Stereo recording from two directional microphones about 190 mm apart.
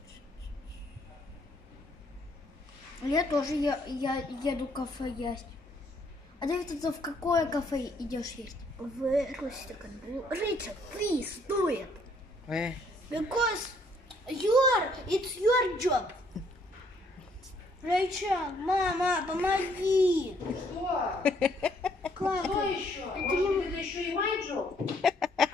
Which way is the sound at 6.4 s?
20° left (ahead or behind).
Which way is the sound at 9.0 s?
Centre (ahead or behind).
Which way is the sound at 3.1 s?
20° left (ahead or behind).